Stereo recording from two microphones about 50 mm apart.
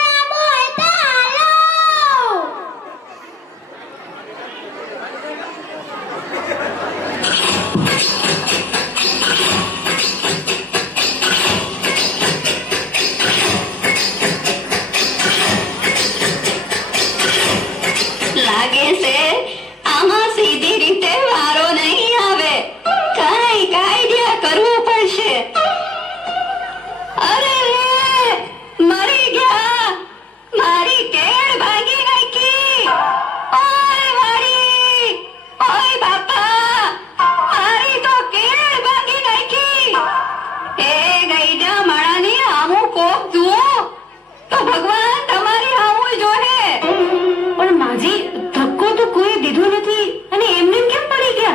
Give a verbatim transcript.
ભગવાન તમારી આવું જોને પણ માજી ધક્કો તો કોઈ દીધો નથી અને એમને કેમ પડી ગયા?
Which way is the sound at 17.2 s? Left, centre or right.
Centre.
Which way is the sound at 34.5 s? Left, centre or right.
Left.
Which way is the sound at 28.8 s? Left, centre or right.
Left.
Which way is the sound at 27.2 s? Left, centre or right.
Centre.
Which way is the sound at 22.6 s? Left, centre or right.
Centre.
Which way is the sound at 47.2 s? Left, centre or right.
Centre.